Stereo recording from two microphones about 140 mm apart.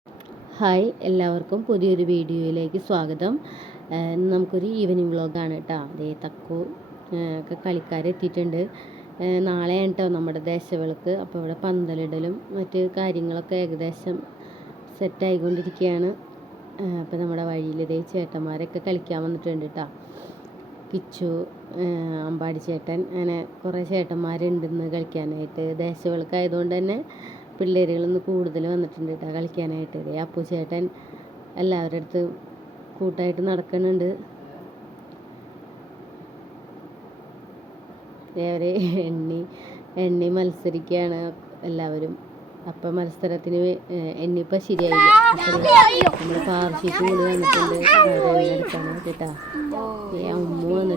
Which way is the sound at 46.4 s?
30° right (ahead or behind).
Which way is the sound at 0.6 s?
30° right (ahead or behind).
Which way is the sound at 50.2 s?
40° right (ahead or behind).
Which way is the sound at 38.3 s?
30° right (ahead or behind).